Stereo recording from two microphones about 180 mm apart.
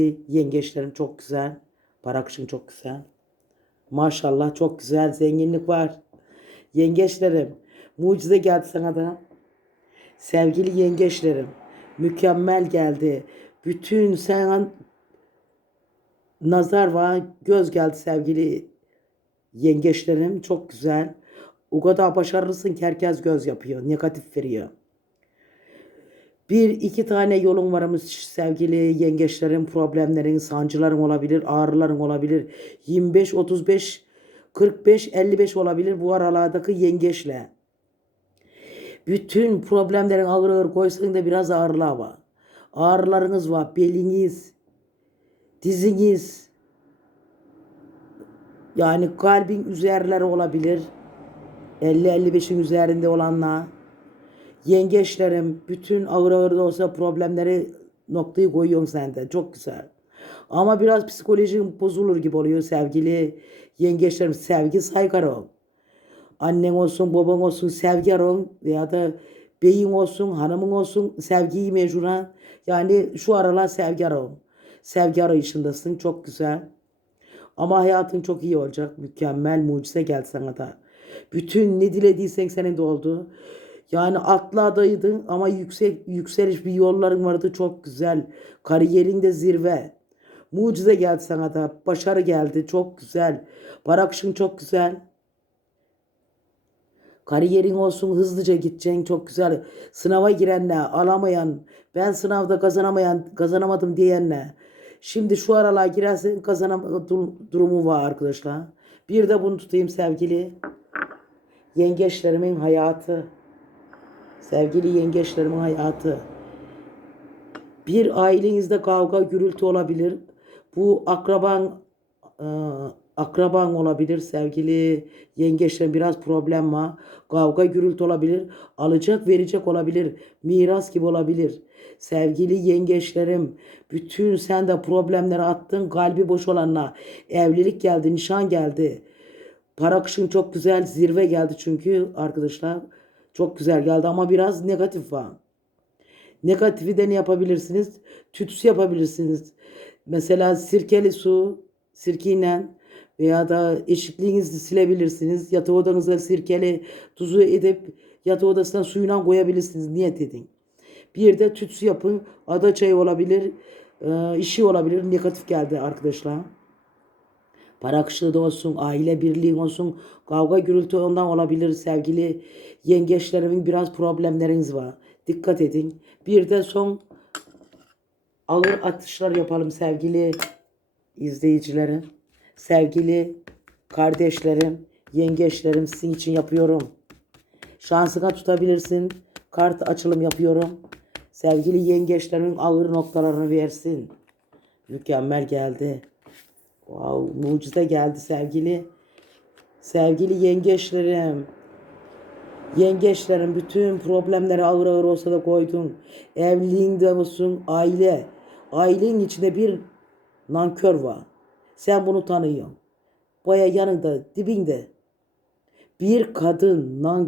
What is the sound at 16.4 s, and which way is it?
Speech, 35° right (ahead or behind).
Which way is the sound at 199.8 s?
35° right (ahead or behind).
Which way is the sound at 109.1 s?
35° right (ahead or behind).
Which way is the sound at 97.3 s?
35° right (ahead or behind).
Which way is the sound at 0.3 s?
35° right (ahead or behind).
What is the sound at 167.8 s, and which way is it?
Speech, 35° right (ahead or behind).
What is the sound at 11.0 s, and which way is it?
Speech, 40° right (ahead or behind).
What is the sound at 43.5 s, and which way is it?
Speech, 35° right (ahead or behind).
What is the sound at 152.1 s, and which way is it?
Speech, 35° right (ahead or behind).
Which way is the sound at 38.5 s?
35° right (ahead or behind).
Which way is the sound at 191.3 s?
35° right (ahead or behind).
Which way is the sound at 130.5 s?
35° right (ahead or behind).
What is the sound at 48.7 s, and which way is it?
Speech, 35° right (ahead or behind).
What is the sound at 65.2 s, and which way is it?
Speech, 35° right (ahead or behind).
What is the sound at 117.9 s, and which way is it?
Speech, 35° right (ahead or behind).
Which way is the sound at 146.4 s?
35° right (ahead or behind).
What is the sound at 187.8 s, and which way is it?
Speech, 35° right (ahead or behind).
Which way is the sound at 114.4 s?
35° right (ahead or behind).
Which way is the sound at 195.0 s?
35° right (ahead or behind).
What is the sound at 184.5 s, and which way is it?
Speech, 45° right (ahead or behind).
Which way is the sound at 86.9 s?
35° right (ahead or behind).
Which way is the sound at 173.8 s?
35° right (ahead or behind).